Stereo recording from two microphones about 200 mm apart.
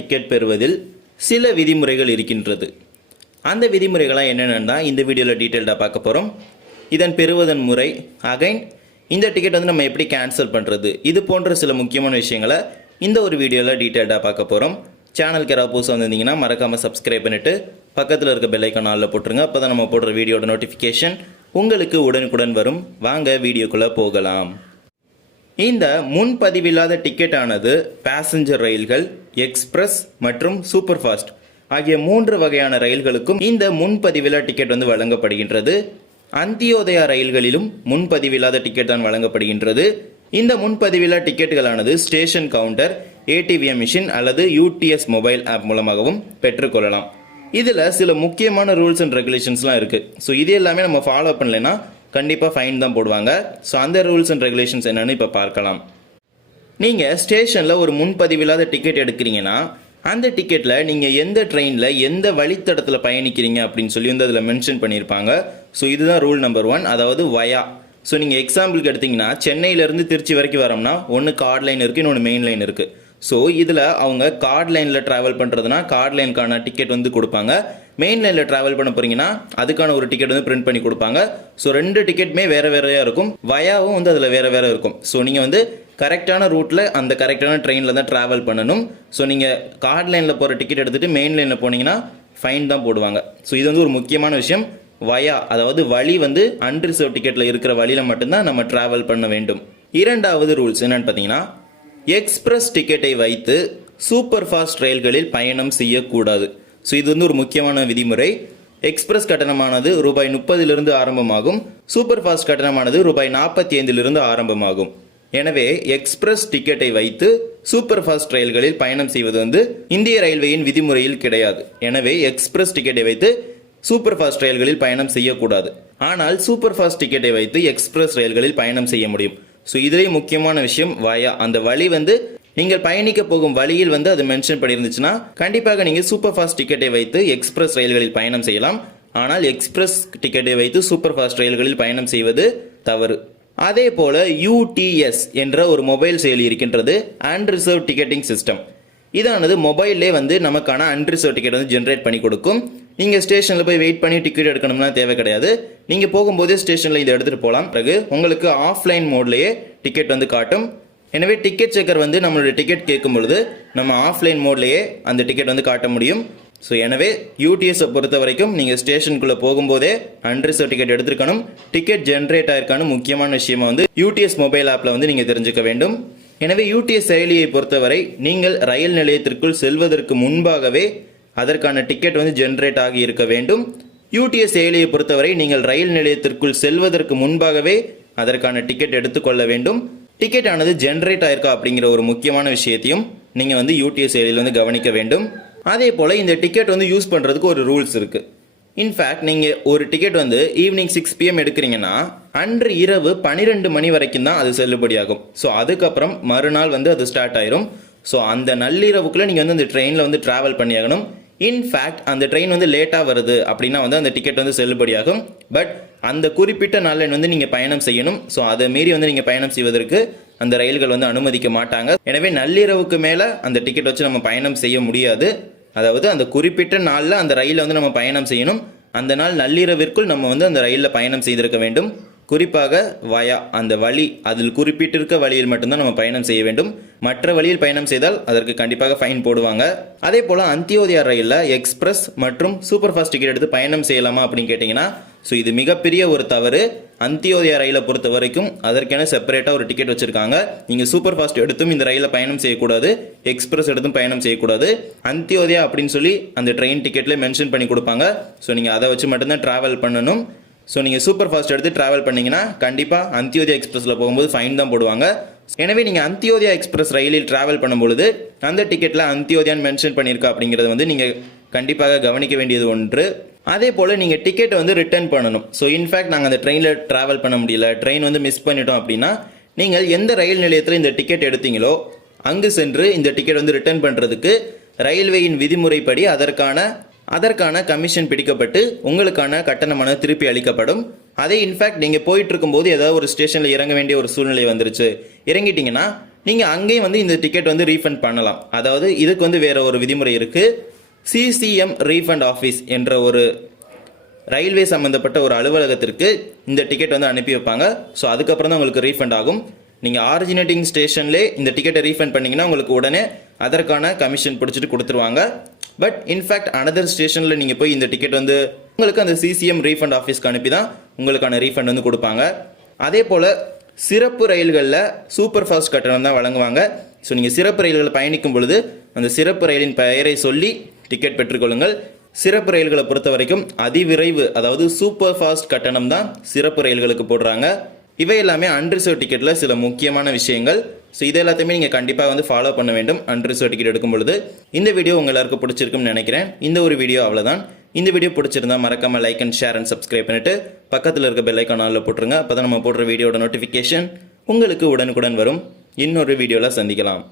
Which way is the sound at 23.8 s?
55° left (ahead or behind).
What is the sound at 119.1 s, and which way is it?
Speech, 50° left (ahead or behind).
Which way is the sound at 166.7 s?
55° left (ahead or behind).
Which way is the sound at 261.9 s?
50° left (ahead or behind).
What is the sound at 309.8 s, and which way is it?
Speech, 55° left (ahead or behind).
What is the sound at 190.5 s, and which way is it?
Speech, 50° left (ahead or behind).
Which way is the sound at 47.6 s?
55° left (ahead or behind).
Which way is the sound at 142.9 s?
50° left (ahead or behind).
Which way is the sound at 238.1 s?
55° left (ahead or behind).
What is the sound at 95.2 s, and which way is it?
Speech, 55° left (ahead or behind).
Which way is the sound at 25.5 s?
55° left (ahead or behind).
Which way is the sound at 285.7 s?
55° left (ahead or behind).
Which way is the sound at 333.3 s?
50° left (ahead or behind).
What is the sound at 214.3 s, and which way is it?
A man's voice, 55° left (ahead or behind).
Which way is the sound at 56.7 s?
55° left (ahead or behind).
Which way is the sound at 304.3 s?
50° left (ahead or behind).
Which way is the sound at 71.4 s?
55° left (ahead or behind).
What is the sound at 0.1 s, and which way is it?
Speech, 50° left (ahead or behind).